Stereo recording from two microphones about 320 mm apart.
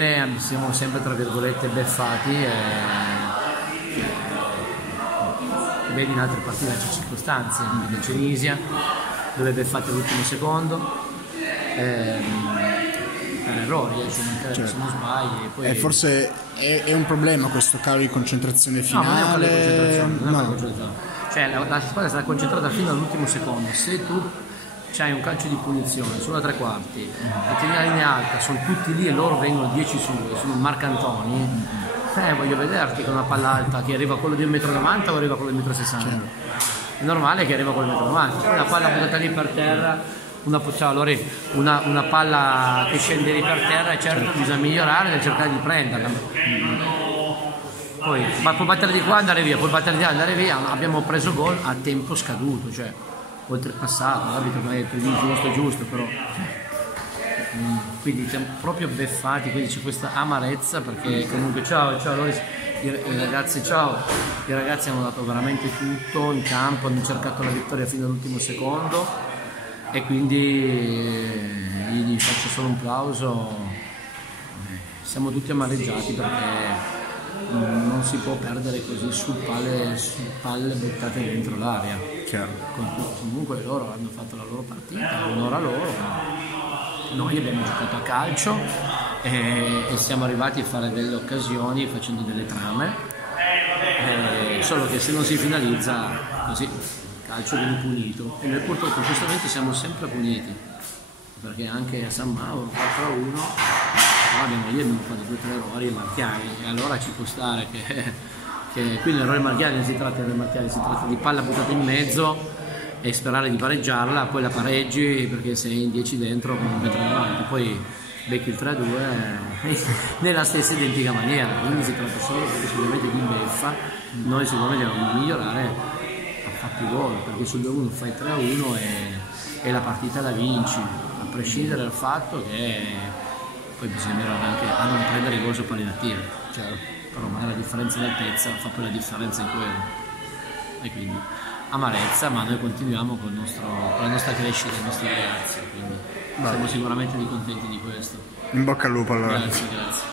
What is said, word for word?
Siamo sempre tra virgolette beffati e vedi in altre partite c'è circostanze, in Tunisia dove beffate all'ultimo secondo, eh, per errori, eh, cioè, certo. Se non sbagli poi... eh, forse è, è un problema questo calo di concentrazione finale. No, non è un calo di concentrazione, non è no. concentrazione. Cioè la, la squadra è stata concentrata fino all'ultimo secondo. Se tu c'hai un calcio di punizione sulla tre quarti e tieni la linea alta, sono tutti lì e loro vengono dieci su, sono Marcantoni, eh, voglio vederti con una palla alta che arriva quello di un metro e novanta o arriva quello di un metro e sessanta. Certo. È normale che arriva quello di un metro e novanta. Una palla buttata lì per terra, una, cioè, Lori, una, una palla che scende lì per terra, e certo, certo. bisogna migliorare e cercare di prenderla. Poi puoi battere di qua e andare via, puoi battere di là e andare via. Abbiamo preso gol a tempo scaduto, cioè oltrepassato, l'arbitro mi ha detto giusto è giusto, però mm, quindi siamo proprio beffati, quindi c'è questa amarezza perché comunque ciao, ciao Loris, i, i ragazzi ciao, i ragazzi hanno dato veramente tutto in campo, hanno cercato la vittoria fino all'ultimo secondo e quindi eh, gli faccio solo un plauso, eh, siamo tutti amareggiati perché non si può perdere così su palle, su palle buttate dentro l'aria. Comunque loro hanno fatto la loro partita, un'ora loro, noi abbiamo giocato a calcio e, e siamo arrivati a fare delle occasioni facendo delle trame, eh, solo che se non si finalizza così il calcio viene punito e noi purtroppo giustamente siamo sempre puniti, perché anche a San Mauro quattro a uno abbiamo, io abbiamo fatto due o tre errori marchiani e allora ci può stare che, che qui l'errore marchiani non si tratta di marchiani, si tratta di palla buttata in mezzo e sperare di pareggiarla, poi la pareggi perché sei in dieci dentro con un metro davanti, poi becchi il tre a due nella stessa identica maniera, quindi si tratta solo sicuramente di beffa. Noi sicuramente dobbiamo migliorare a fatti gol, perché sul due a uno fai tre a uno e, e la partita la vinci, a prescindere dal fatto che poi bisogna anche a non prendere il gol su palla inattiva, cioè, però magari la differenza di altezza fa poi la differenza in quello, e quindi amarezza, ma noi continuiamo con, il nostro, con la nostra crescita dei nostri ragazzi, quindi Vai. siamo sicuramente contenti di questo. In bocca al lupo allora. Grazie, grazie.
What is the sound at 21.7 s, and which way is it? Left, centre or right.
A man's voice, centre.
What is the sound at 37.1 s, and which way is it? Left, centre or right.
A man's voice, centre.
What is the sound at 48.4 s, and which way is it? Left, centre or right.
A man's voice, centre.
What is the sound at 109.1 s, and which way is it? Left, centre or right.
Speech, centre.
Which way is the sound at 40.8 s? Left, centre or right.
Centre.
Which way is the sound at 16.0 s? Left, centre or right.
Centre.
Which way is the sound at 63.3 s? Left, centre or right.
Centre.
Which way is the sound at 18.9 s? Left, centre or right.
Centre.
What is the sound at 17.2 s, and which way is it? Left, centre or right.
A man's voice, centre.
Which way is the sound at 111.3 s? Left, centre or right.
Centre.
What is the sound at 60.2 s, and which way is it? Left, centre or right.
A man's voice, centre.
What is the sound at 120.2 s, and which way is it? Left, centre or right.
Speech, centre.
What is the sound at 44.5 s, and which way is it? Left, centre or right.
A man's voice, centre.